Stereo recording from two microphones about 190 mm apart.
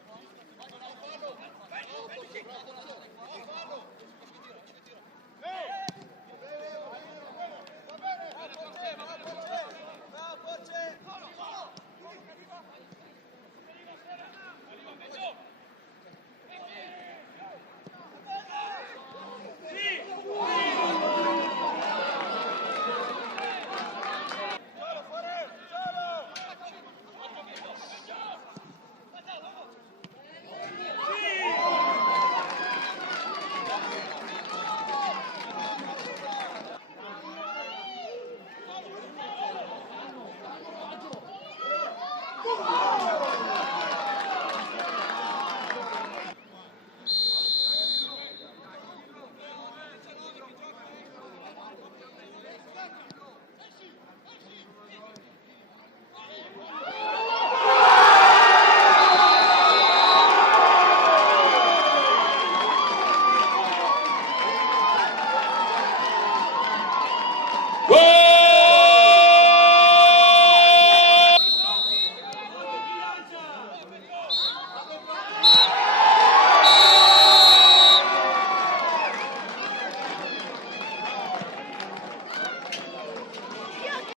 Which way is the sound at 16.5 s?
35° right (ahead or behind).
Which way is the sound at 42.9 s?
25° left (ahead or behind).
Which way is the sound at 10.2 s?
20° left (ahead or behind).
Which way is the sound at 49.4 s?
35° left (ahead or behind).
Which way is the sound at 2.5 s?
25° right (ahead or behind).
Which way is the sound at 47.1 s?
20° left (ahead or behind).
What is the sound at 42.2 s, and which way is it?
Chatter, 20° left (ahead or behind).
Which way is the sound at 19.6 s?
50° left (ahead or behind).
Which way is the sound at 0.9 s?
35° right (ahead or behind).